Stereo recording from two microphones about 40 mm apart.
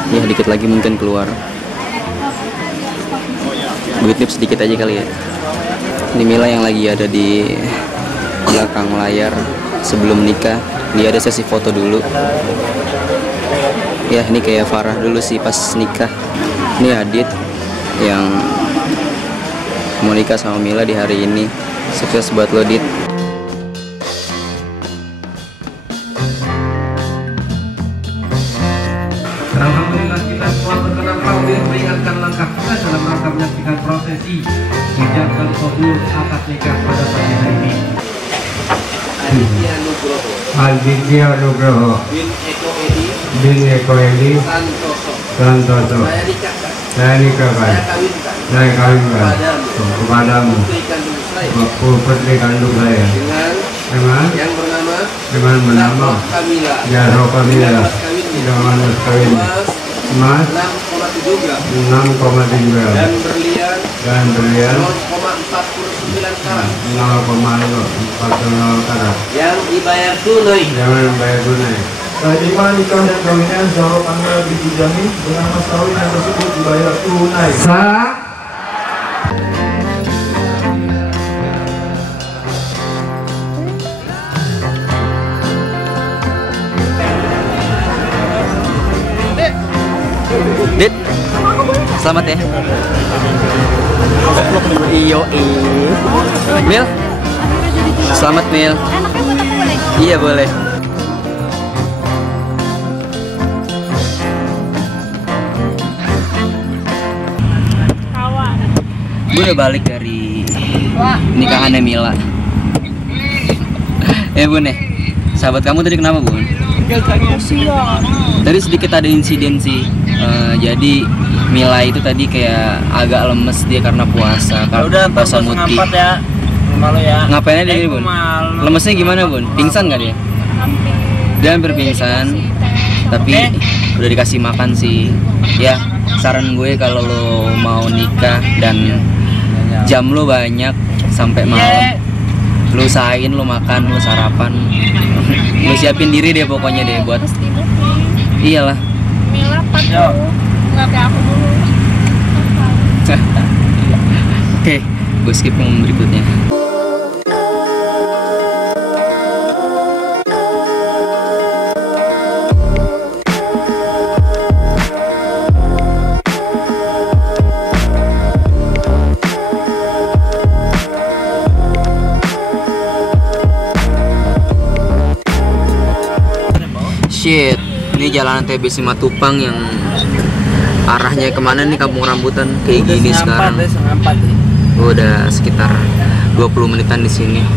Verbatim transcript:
Ya dikit lagi mungkin keluar. Begitu sedikit aja kali ya. Ini Mila yang lagi ada di belakang layar sebelum nikah. Dia ada sesi foto dulu. Ya ini kayak Farah dulu sih pas nikah. Ini Adit yang mau nikah sama Mila di hari ini. Sukses buat lo, Dit. Alhamdulillah kita semua terkenal hadir meringankan langkah kita dalam rangka menyaksikan prosesi menjaga kabul akad nikah pada pagi hari ini. Aditya Nugroho, Aditya Nugroho, bin Eko Edi, bin Eko Edi, Santoso, Santoso. Saya nikahkan, saya nikahkan, saya kawinkan, saya kawinkan kepadamu, kepadamu, putri kandung saya, putri kandung saya, dengan, dengan yang bernama, dengan bernama Kamila, Jarro Kamila. Dengan mas kawin emas enam koma tujuh gram dan berlian dan berlian nol koma empat sembilan karat nol koma empat nol karat yang dibayar tunai yang dibayar tunai. Terima nikah dan kawinnya Jarro Kamila binti Jamil dengan mas kawin yang tersebut dibayar tunai. Sah. Dit, selamat ya. Iyo Mil, selamat Mil. Iya boleh. Gue udah balik dari nikahannya Mila. Eh Bun ya, sahabat kamu tadi kenapa Bun? Tadi sedikit ada insiden sih. Uh, jadi Mila itu tadi kayak agak lemes dia karena puasa. Udah puasa muti. Ya. Malu ya. Ngapainnya dia, Bun? Malu. Lemesnya gimana, Bun? Pingsan nggak dia? Hampir. Dia hampir pingsan. Tapi okay. Udah dikasih makan sih. Ya, saran gue kalau lo mau nikah dan jam lo banyak sampai malam, lo usahain lo makan, lo sarapan. Lo siapin diri deh pokoknya deh buat. Iyalah. Mila patuh, nggak kayak aku dulu. Oke, okay, gue skip yang berikutnya. Shit. Ini jalanan T B Simatupang yang arahnya kemana nih, Kampung Rambutan kayak udah gini sekarang. Deh, udah sekitar dua puluh menitan di sini.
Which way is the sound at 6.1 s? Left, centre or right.
Centre.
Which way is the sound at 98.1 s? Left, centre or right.
Centre.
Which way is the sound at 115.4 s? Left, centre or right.
Centre.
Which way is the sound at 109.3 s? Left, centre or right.
Centre.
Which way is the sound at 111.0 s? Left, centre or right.
Centre.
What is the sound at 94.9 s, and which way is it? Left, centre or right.
Speech, right.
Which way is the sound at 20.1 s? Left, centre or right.
Centre.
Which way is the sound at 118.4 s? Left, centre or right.
Centre.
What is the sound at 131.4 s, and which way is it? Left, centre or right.
Speech, centre.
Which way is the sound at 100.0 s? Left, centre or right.
Centre.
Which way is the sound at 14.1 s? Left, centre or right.
Centre.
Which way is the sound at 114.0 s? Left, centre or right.
Centre.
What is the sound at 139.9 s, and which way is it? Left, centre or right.
Speech, centre.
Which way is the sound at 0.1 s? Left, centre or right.
Centre.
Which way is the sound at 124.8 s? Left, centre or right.
Centre.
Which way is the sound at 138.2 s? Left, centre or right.
Centre.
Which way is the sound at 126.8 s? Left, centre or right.
Left.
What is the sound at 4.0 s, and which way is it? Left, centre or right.
Speech, centre.